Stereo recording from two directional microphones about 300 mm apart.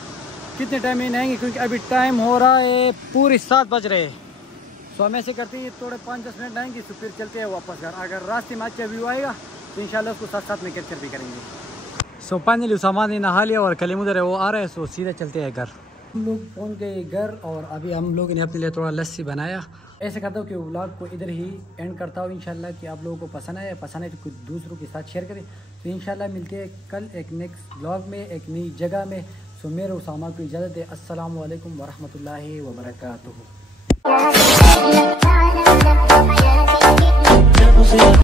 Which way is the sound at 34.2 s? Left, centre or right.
Centre.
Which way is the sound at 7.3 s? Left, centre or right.
Centre.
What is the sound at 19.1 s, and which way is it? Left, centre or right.
Speech, centre.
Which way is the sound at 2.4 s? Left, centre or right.
Centre.